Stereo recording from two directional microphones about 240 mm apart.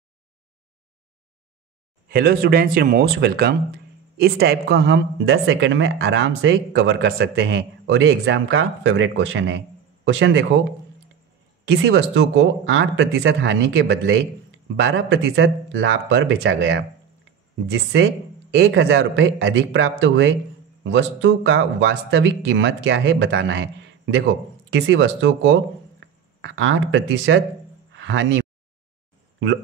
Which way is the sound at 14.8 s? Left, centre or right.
Right.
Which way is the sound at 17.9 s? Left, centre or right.
Right.